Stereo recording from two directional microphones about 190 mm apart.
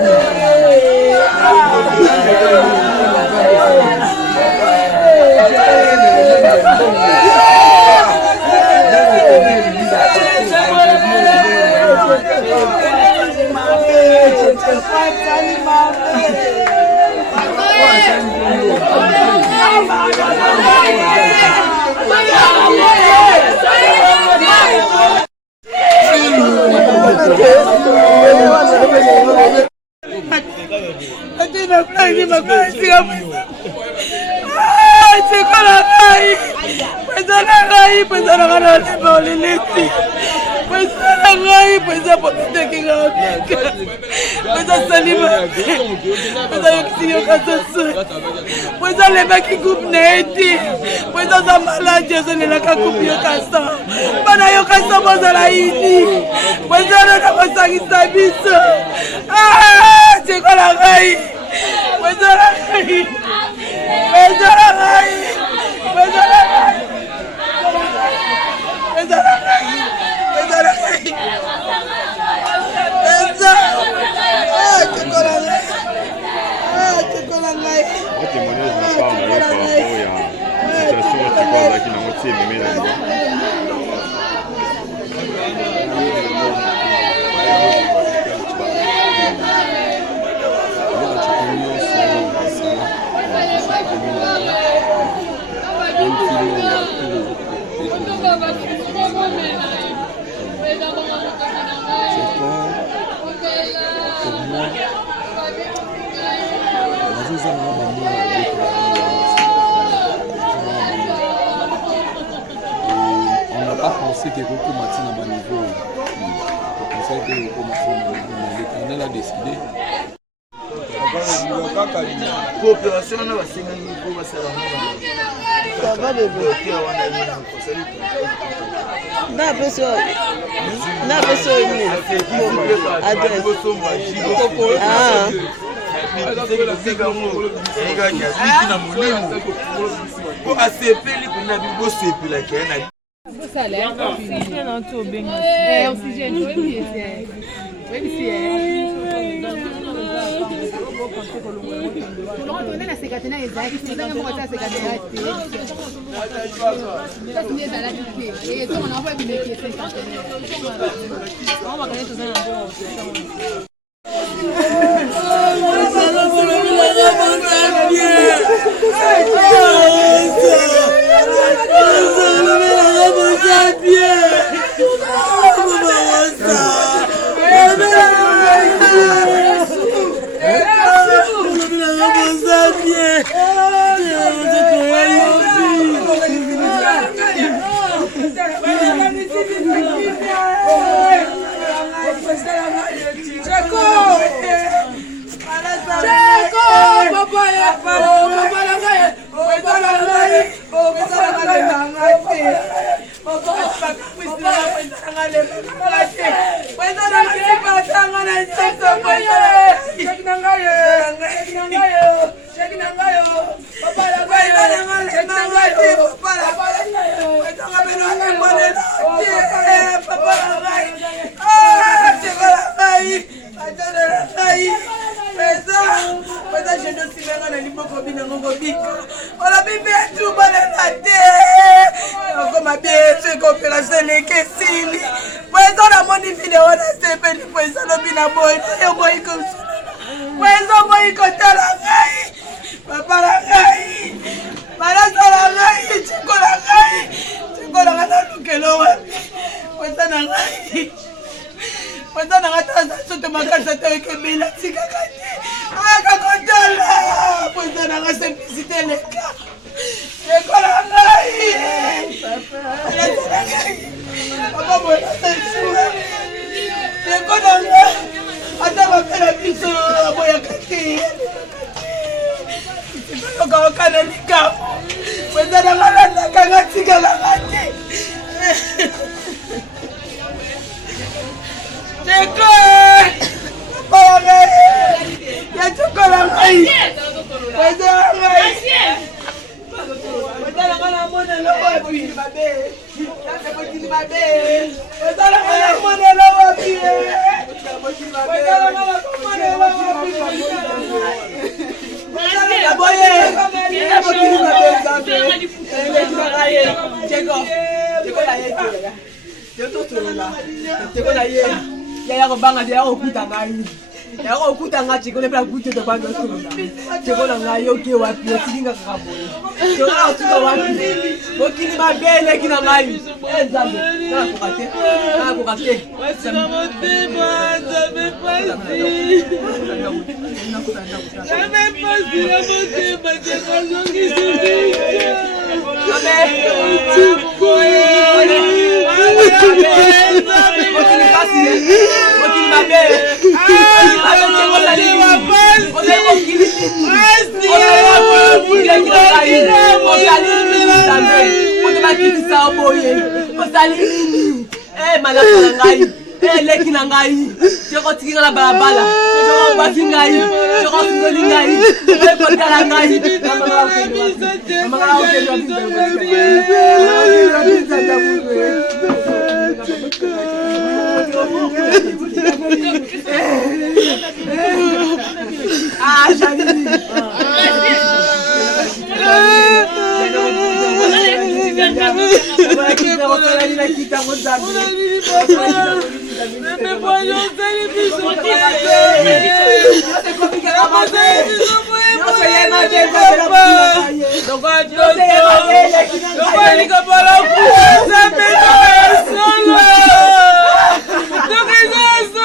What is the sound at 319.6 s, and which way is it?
Music, 30° right (ahead or behind).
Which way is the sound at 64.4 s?
Centre (ahead or behind).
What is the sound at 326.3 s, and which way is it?
Music, 35° right (ahead or behind).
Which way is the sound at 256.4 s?
15° left (ahead or behind).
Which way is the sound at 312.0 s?
15° left (ahead or behind).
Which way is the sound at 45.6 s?
Centre (ahead or behind).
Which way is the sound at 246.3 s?
10° left (ahead or behind).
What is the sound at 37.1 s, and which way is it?
A man's voice, 5° left (ahead or behind).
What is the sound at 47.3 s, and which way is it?
A man's voice, centre (ahead or behind).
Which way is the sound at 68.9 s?
Centre (ahead or behind).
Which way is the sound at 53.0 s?
15° left (ahead or behind).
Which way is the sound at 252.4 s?
5° left (ahead or behind).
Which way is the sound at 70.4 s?
15° left (ahead or behind).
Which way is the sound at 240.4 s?
Centre (ahead or behind).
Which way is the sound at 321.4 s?
15° left (ahead or behind).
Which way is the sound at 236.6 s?
10° left (ahead or behind).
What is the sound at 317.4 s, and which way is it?
A man's voice, 15° left (ahead or behind).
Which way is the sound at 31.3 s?
15° left (ahead or behind).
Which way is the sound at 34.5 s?
10° left (ahead or behind).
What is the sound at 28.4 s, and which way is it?
Chatter, 5° right (ahead or behind).